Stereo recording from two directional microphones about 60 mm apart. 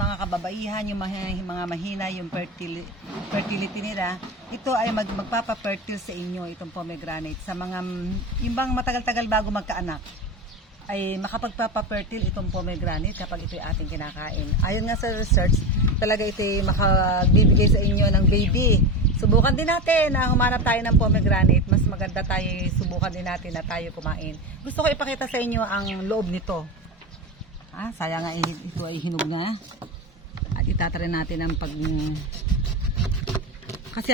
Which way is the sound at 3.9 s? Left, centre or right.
Left.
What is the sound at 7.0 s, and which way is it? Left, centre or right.
Speech, left.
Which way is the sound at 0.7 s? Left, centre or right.
Left.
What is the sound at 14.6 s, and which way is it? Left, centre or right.
Speech, left.